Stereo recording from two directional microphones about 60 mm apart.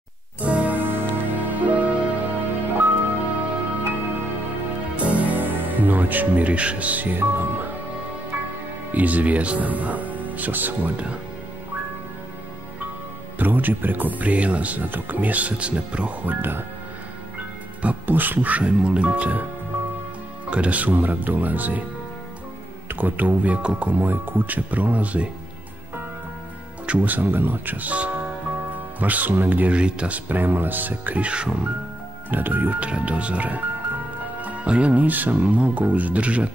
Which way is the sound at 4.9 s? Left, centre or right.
Right.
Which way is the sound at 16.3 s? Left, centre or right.
Right.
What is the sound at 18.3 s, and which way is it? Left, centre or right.
Speech, right.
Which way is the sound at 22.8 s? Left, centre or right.
Right.